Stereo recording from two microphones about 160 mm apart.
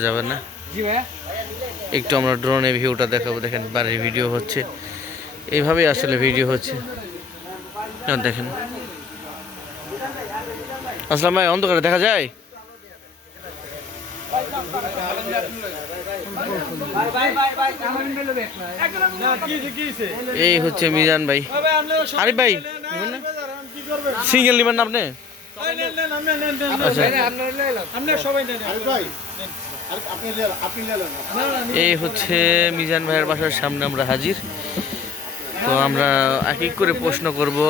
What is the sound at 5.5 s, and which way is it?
Speech, 15° right (ahead or behind).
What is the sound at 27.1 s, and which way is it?
Speech, 70° right (ahead or behind).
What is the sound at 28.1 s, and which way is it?
Speech, 90° right.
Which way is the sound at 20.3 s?
25° right (ahead or behind).